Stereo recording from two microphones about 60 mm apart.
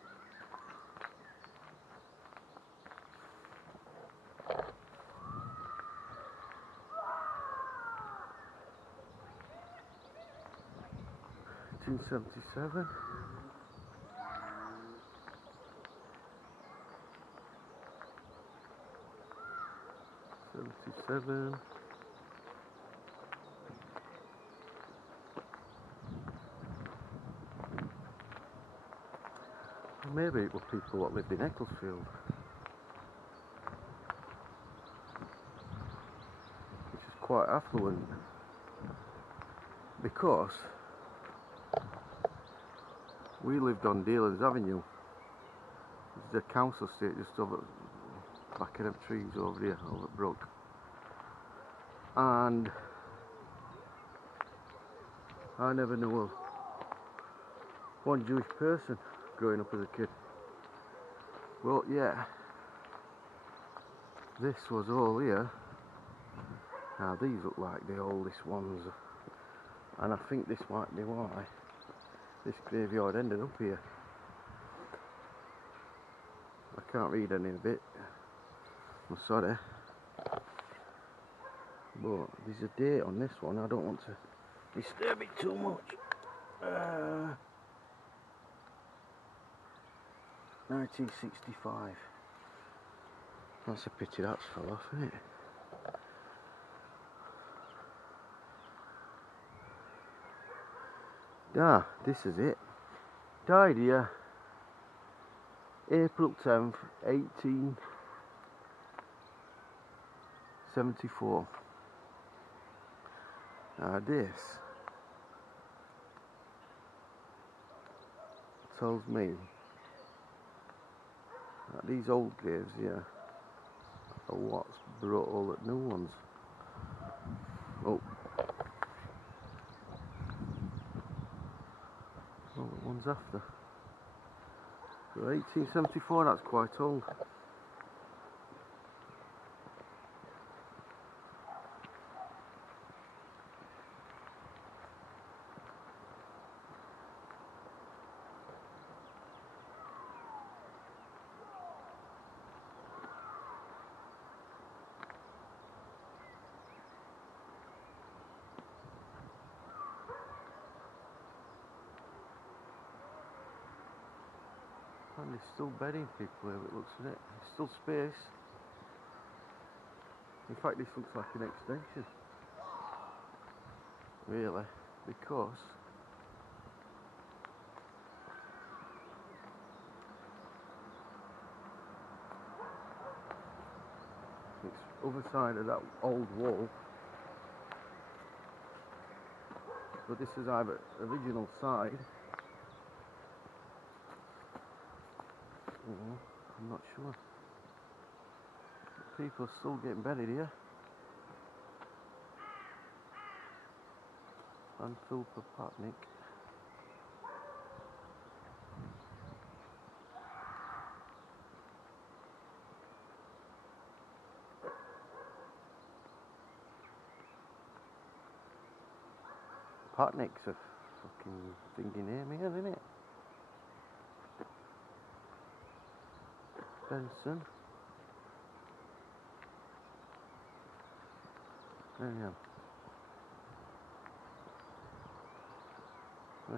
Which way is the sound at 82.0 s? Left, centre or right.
Centre.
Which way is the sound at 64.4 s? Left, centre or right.
Right.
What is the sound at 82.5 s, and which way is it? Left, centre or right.
Speech, centre.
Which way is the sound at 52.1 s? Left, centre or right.
Centre.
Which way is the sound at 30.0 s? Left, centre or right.
Right.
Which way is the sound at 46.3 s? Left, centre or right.
Right.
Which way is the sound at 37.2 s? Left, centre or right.
Right.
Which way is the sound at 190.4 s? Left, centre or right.
Right.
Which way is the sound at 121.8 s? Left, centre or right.
Right.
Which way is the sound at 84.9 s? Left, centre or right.
Left.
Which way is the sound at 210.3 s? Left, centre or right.
Left.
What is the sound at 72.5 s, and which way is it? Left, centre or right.
Speech, right.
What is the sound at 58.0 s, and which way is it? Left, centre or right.
Speech, centre.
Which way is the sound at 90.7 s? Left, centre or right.
Centre.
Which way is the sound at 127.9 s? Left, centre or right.
Right.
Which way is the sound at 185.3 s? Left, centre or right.
Right.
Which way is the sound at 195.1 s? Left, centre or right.
Centre.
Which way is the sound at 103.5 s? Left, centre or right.
Centre.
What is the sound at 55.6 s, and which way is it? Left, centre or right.
Speech, right.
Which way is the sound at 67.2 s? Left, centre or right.
Right.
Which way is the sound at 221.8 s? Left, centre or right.
Right.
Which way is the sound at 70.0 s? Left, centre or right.
Right.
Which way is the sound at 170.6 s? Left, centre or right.
Right.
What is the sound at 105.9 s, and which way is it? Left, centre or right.
Speech, centre.